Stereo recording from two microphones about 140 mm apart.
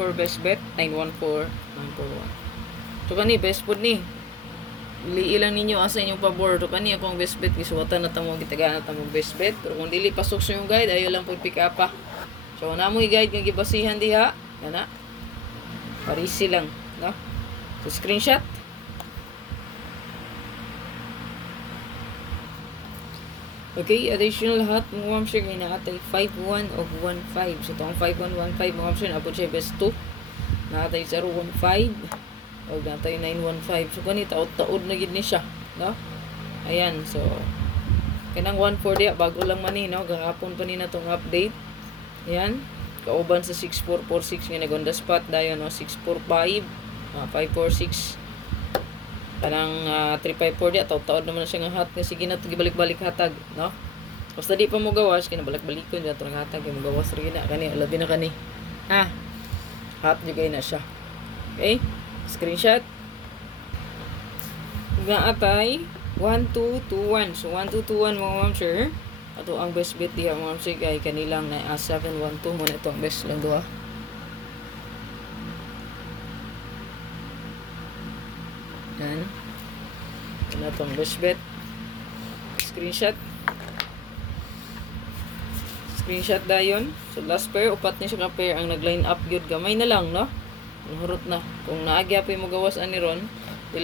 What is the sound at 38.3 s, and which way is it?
Speech, 50° right (ahead or behind).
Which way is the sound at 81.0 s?
60° right (ahead or behind).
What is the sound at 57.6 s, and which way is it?
Speech, 60° right (ahead or behind).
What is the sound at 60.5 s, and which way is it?
Speech, 55° right (ahead or behind).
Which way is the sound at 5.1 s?
65° right (ahead or behind).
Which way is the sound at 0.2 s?
40° right (ahead or behind).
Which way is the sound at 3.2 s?
55° right (ahead or behind).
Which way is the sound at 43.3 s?
55° right (ahead or behind).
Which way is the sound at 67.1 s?
50° right (ahead or behind).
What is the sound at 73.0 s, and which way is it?
Speech, 90° right.